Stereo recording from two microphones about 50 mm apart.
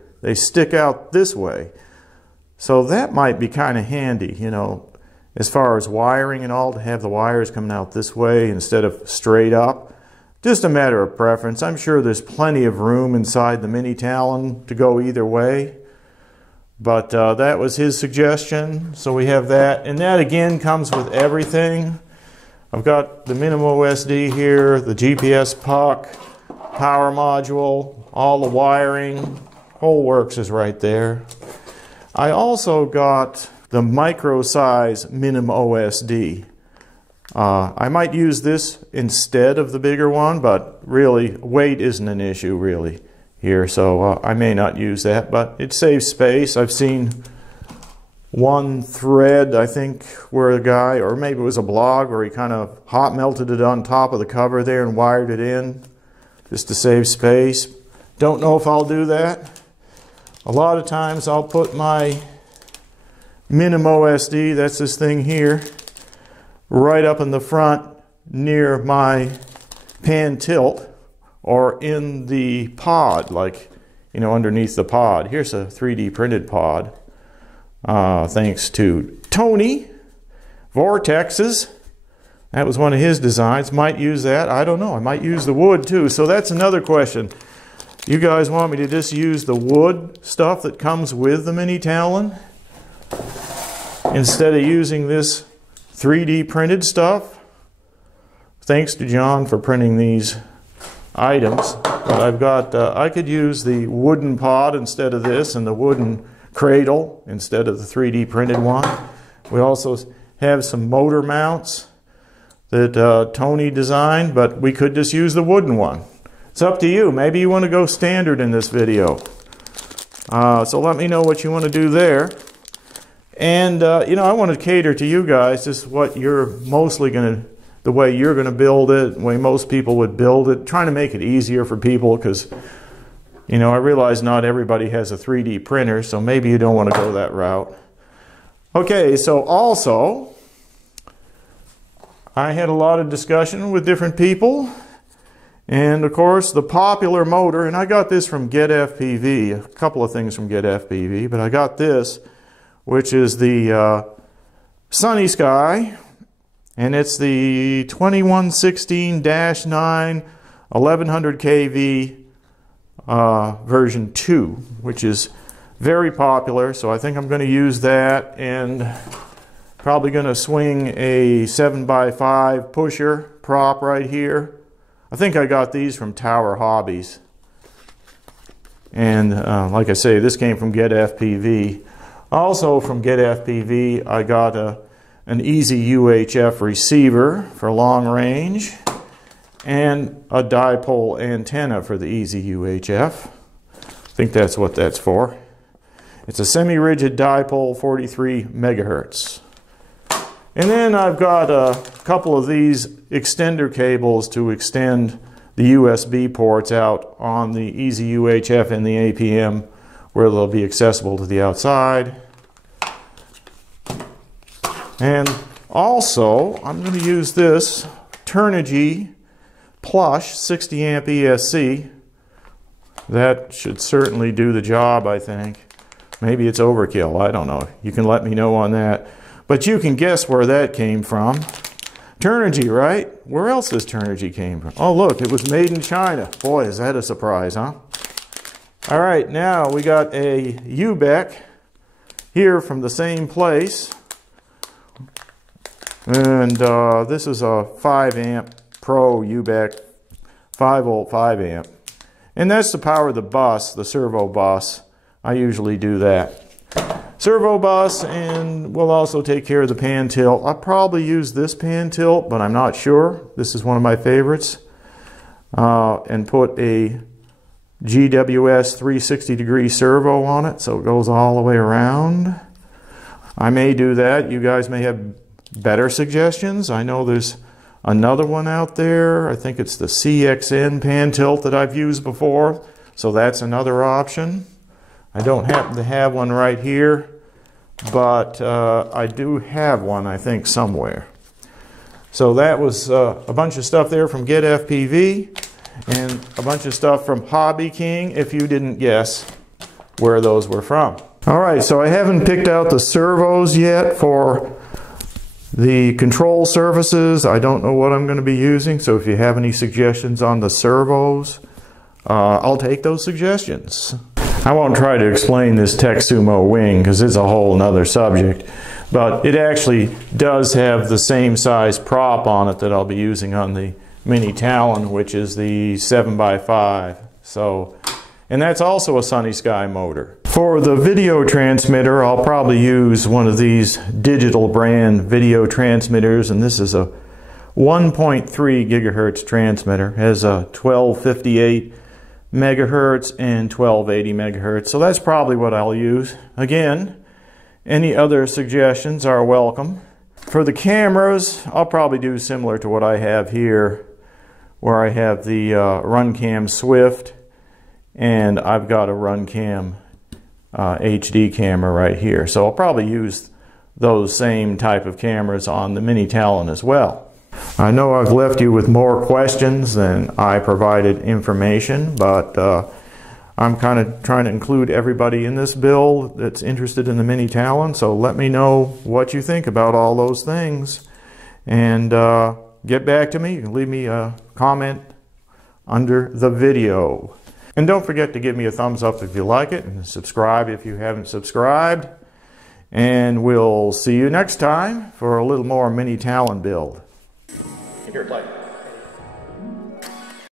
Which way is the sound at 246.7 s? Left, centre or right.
Centre.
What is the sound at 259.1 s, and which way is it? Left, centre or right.
Speech, centre.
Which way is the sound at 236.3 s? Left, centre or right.
Left.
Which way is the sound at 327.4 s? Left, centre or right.
Centre.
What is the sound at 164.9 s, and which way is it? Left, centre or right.
Speech, centre.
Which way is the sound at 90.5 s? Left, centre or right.
Centre.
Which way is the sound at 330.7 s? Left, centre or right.
Left.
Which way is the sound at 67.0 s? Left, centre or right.
Centre.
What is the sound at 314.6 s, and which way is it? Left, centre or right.
Speech, centre.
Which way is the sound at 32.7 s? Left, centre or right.
Left.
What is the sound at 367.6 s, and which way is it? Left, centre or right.
Speech, centre.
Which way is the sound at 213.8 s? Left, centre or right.
Centre.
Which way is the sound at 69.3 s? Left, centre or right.
Left.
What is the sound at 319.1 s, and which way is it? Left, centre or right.
Speech, centre.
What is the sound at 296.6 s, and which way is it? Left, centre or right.
Speech, centre.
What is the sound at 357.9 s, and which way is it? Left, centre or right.
Speech, left.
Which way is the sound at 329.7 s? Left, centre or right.
Centre.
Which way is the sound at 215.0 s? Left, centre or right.
Centre.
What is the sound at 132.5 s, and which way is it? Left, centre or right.
Speech, left.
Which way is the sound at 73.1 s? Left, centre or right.
Left.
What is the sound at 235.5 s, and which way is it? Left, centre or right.
Speech, centre.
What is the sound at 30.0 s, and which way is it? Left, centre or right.
A man's voice, centre.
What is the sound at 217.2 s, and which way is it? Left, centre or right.
Speech, centre.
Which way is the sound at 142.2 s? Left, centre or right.
Centre.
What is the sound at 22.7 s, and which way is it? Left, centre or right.
Speech, centre.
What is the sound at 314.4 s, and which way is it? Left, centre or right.
Speech, centre.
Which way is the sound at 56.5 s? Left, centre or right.
Centre.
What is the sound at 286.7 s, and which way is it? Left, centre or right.
Speech, centre.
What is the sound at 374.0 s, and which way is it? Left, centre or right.
Speech, left.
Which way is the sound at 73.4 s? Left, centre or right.
Centre.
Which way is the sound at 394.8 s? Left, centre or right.
Centre.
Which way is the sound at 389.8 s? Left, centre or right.
Left.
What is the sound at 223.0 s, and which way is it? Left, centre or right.
Speech, centre.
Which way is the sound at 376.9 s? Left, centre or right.
Left.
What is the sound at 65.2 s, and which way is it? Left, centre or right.
Speech, left.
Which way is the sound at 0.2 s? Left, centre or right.
Centre.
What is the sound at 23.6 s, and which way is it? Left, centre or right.
Speech, centre.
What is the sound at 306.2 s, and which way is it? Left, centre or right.
Speech, left.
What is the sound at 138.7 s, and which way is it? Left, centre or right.
Speech, centre.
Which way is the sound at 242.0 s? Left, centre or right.
Centre.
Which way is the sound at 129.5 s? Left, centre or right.
Centre.